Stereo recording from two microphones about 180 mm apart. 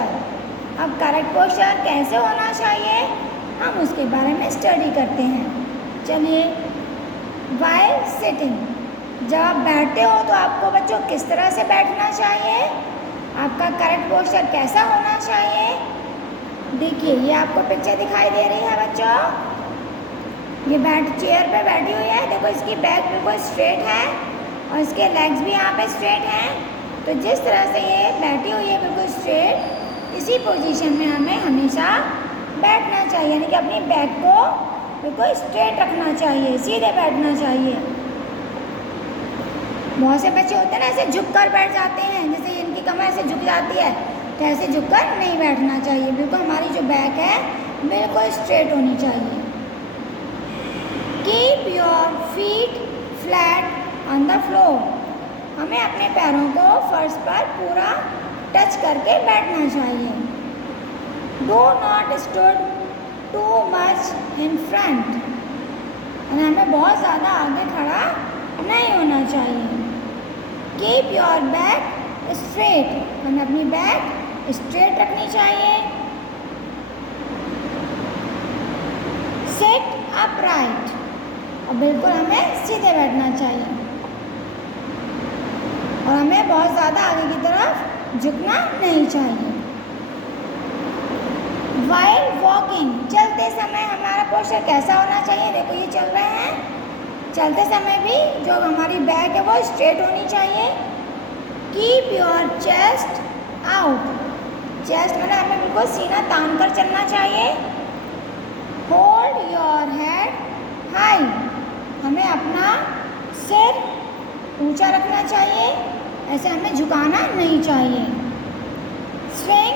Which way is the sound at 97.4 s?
20° left (ahead or behind).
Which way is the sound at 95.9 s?
15° left (ahead or behind).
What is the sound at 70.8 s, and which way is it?
A woman's voice, 20° left (ahead or behind).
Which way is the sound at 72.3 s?
20° left (ahead or behind).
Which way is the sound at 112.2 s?
20° left (ahead or behind).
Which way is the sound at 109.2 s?
20° left (ahead or behind).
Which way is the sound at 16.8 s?
20° left (ahead or behind).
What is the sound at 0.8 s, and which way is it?
A woman's voice, 15° left (ahead or behind).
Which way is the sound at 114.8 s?
20° left (ahead or behind).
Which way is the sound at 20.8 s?
15° left (ahead or behind).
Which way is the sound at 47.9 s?
15° left (ahead or behind).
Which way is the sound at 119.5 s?
25° left (ahead or behind).